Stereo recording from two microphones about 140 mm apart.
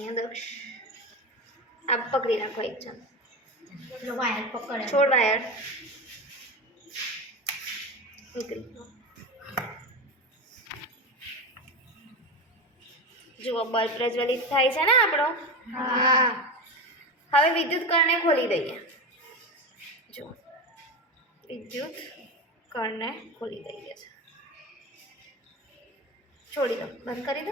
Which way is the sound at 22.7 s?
30° left (ahead or behind).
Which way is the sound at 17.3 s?
45° left (ahead or behind).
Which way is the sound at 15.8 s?
30° right (ahead or behind).